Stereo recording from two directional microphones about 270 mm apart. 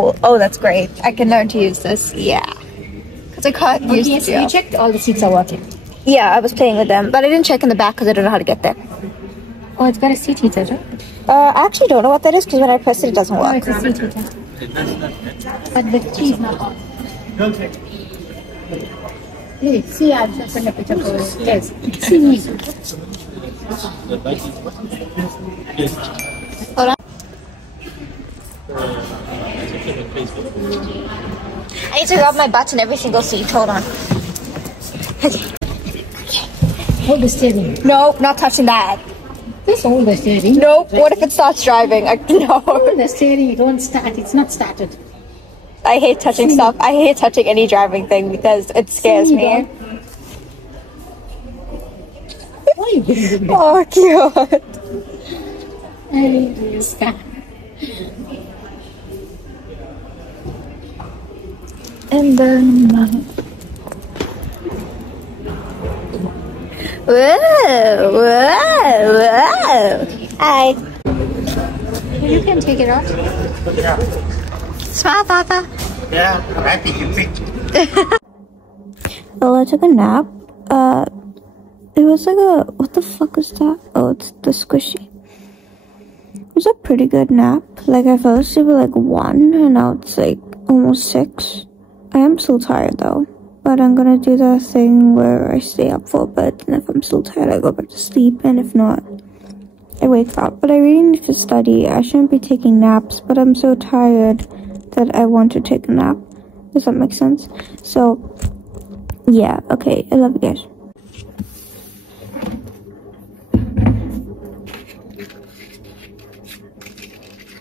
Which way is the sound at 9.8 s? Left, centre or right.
Left.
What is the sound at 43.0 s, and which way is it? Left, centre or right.
A woman's voice, left.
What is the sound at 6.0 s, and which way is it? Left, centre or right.
A woman's voice, centre.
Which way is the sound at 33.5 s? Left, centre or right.
Centre.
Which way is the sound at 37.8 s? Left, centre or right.
Centre.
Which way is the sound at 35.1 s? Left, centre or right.
Centre.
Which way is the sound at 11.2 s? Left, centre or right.
Centre.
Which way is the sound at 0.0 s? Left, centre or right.
Centre.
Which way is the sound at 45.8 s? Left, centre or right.
Centre.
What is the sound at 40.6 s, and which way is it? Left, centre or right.
Speech, centre.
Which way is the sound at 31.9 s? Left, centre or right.
Centre.